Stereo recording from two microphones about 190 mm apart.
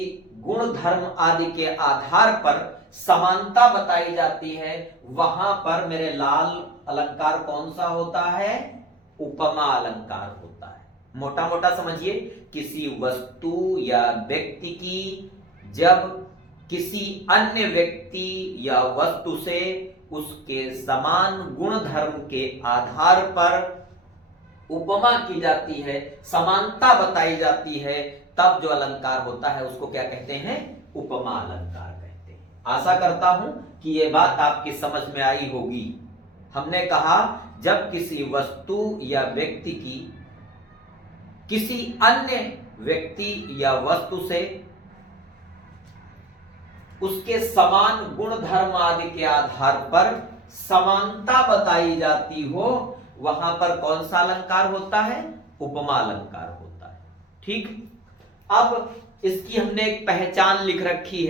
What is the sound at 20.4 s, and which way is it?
A man's voice, 15° left (ahead or behind).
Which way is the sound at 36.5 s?
15° left (ahead or behind).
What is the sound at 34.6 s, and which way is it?
A man's voice, 10° left (ahead or behind).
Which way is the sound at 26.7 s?
15° left (ahead or behind).